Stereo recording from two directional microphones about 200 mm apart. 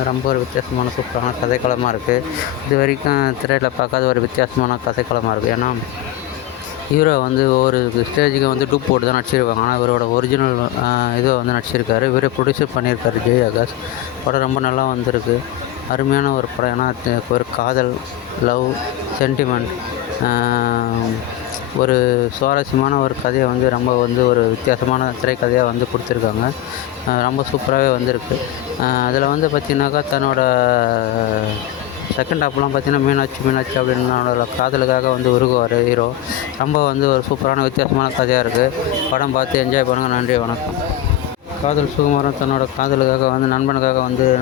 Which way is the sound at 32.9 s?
40° left (ahead or behind).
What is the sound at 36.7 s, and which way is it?
Speech, 45° left (ahead or behind).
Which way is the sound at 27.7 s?
45° left (ahead or behind).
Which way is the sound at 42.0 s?
45° left (ahead or behind).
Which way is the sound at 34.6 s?
45° left (ahead or behind).